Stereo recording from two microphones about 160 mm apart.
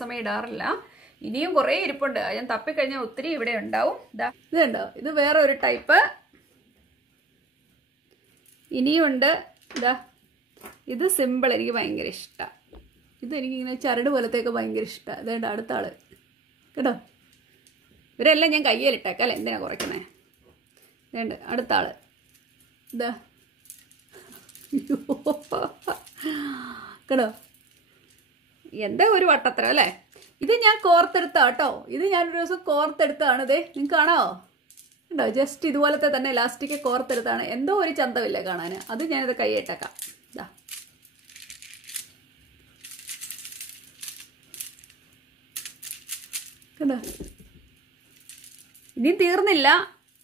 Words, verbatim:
സമയം ഇടാറില്ല. ഇനിയും കുറേ ഇരിപ്പുണ്ട്. ഞാൻ തപ്പിക്കഴിഞ്ഞാൽ ഒത്തിരി ഇവിടെ ഉണ്ടാവും. ഇതാ ഇതുണ്ടോ, ഇത് വേറെ ഒരു ടൈപ്പ്. ഇനിയുണ്ട് ഇതാ, ഇത് സിമ്പിൾ, എനിക്ക് ഭയങ്കര ഇഷ്ടമാണ്. ഇതെനിക്കിങ്ങനെ ചരട് പോലത്തെയൊക്കെ ഭയങ്കര ഇഷ്ടമാണ്. ഇതേണ്ട അടുത്ത ആൾ കേട്ടോ. ഇവരെല്ലാം ഞാൻ കയ്യിലിട്ടേക്കാം അല്ലേ, എന്തിനാണ് കുറയ്ക്കണേ. ഇതേണ്ട അടുത്ത ആൾ ഇതാ കേട്ടോ. എന്താ ഒരു വട്ടത്തരം അല്ലേ. ഇത് ഞാൻ കോർത്തെടുത്താ കേട്ടോ. ഇത് ഞാനൊരു ദിവസം കോർത്തെടുത്താണ്. ഇതേ നിങ്ങൾക്ക് കാണാമോ ഉണ്ടോ, ജസ്റ്റ് ഇതുപോലത്തെ തന്നെ ഇലാസ്റ്റിക് കോർത്തെടുത്താണ്. എന്തോ ഒരു ചന്തമില്ല കാണാൻ. അത് ഞാനിത് കൈയിട്ടേക്കാം. ഇതാ കണ്ടോ, ഇനിയും തീർന്നില്ല.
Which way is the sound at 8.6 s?
30° right (ahead or behind).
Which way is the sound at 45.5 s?
Centre (ahead or behind).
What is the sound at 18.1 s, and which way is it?
Speech, 45° right (ahead or behind).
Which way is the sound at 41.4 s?
Centre (ahead or behind).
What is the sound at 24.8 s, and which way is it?
Speech, 30° right (ahead or behind).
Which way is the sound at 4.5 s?
30° right (ahead or behind).